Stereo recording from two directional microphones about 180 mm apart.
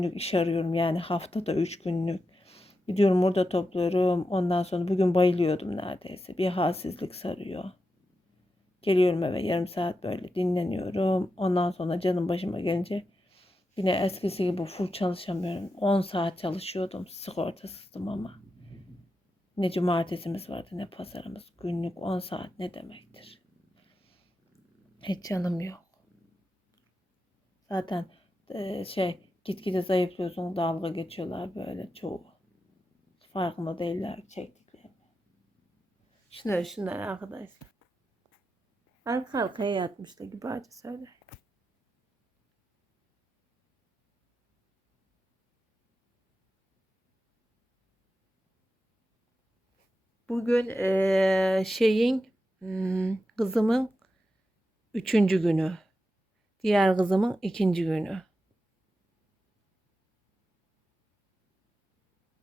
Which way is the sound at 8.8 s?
35° left (ahead or behind).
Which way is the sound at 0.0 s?
35° left (ahead or behind).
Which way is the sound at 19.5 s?
30° left (ahead or behind).